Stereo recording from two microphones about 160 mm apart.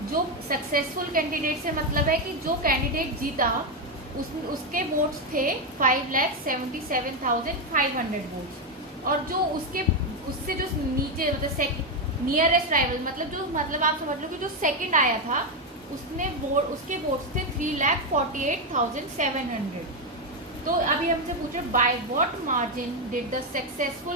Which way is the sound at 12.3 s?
55° right (ahead or behind).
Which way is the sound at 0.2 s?
60° right (ahead or behind).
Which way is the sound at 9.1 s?
60° right (ahead or behind).